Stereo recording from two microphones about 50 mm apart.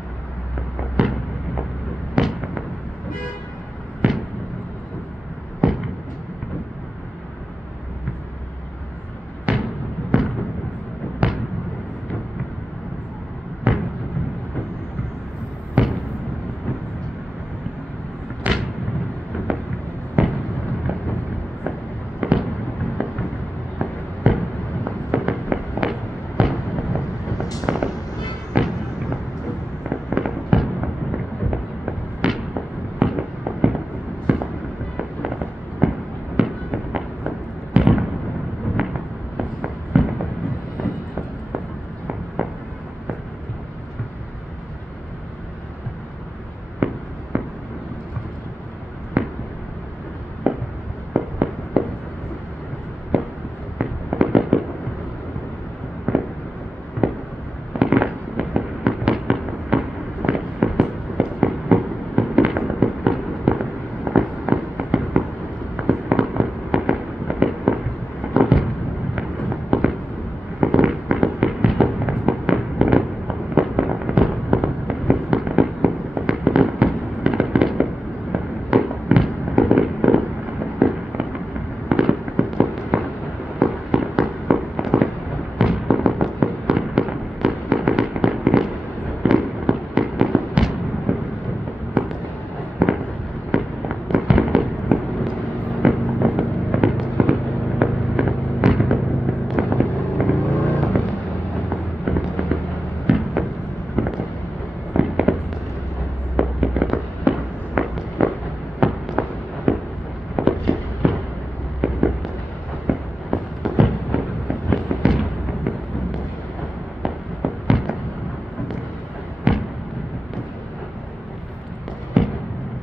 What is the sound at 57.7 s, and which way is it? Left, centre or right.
Fireworks, centre.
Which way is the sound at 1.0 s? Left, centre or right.
Right.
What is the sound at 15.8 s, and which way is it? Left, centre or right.
Fireworks, right.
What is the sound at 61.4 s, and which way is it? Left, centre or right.
Fireworks, centre.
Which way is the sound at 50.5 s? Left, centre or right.
Centre.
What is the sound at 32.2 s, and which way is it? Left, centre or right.
Fireworks, right.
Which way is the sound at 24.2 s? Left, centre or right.
Right.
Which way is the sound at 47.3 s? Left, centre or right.
Right.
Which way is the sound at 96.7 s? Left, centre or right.
Centre.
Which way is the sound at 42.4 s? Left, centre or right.
Centre.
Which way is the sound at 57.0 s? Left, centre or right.
Centre.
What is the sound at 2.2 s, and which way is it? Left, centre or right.
Fireworks, right.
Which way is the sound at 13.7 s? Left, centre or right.
Right.